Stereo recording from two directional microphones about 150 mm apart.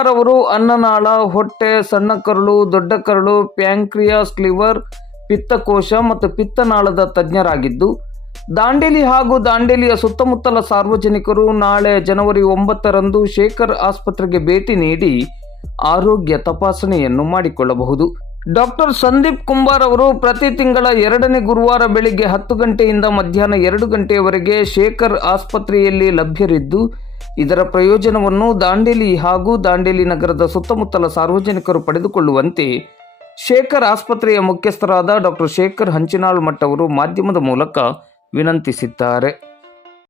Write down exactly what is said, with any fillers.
ಅವರು ಅನ್ನನಾಳ, ಹೊಟ್ಟೆ, ಸಣ್ಣ ಕರಳು, ದೊಡ್ಡ ಕರಳು, ಪ್ಯಾಂಕ್ರಿಯಾಸ್, ಲಿವರ್, ಪಿತ್ತಕೋಶ ಮತ್ತು ಪಿತ್ತನಾಳದ ತಜ್ಞರಾಗಿದ್ದು ದಾಂಡೇಲಿ ಹಾಗೂ ದಾಂಡೇಲಿಯ ಸುತ್ತಮುತ್ತಲ ಸಾರ್ವಜನಿಕರು ನಾಳೆ ಜನವರಿ ಒಂಬತ್ತರಂದು ಶೇಖರ್ ಆಸ್ಪತ್ರೆಗೆ ಭೇಟಿ ನೀಡಿ ಆರೋಗ್ಯ ತಪಾಸಣೆಯನ್ನು ಮಾಡಿಕೊಳ್ಳಬಹುದು. ಡಾಕ್ಟರ್ ಸಂದೀಪ್ ಕುಂಬಾರ್ ಅವರು ಪ್ರತಿ ತಿಂಗಳ ಎರಡನೇ ಗುರುವಾರ ಬೆಳಿಗ್ಗೆ ಹತ್ತು ಗಂಟೆಯಿಂದ ಮಧ್ಯಾಹ್ನ ಎರಡು ಗಂಟೆಯವರೆಗೆ ಶೇಖರ್ ಆಸ್ಪತ್ರೆಯಲ್ಲಿ ಲಭ್ಯರಿದ್ದು ಇದರ ಪ್ರಯೋಜನವನ್ನು ದಾಂಡೇಲಿ ಹಾಗೂ ದಾಂಡೇಲಿ ನಗರದ ಸುತ್ತಮುತ್ತಲ ಸಾರ್ವಜನಿಕರು ಪಡೆದುಕೊಳ್ಳುವಂತೆ ಶೇಖರ್ ಆಸ್ಪತ್ರೆಯ ಮುಖ್ಯಸ್ಥರಾದ ಡಾಕ್ಟರ್ ಶೇಖರ್ ಹಂಚಿನಾಳ್ ಮಠ್ ಅವರು ಮಾಧ್ಯಮದ ಮೂಲಕ ವಿನಂತಿಸಿದ್ದಾರೆ.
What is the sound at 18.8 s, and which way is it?
Speech, 45° left (ahead or behind).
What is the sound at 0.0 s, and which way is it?
Speech, 30° left (ahead or behind).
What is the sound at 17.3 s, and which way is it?
Speech, 30° left (ahead or behind).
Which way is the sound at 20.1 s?
35° left (ahead or behind).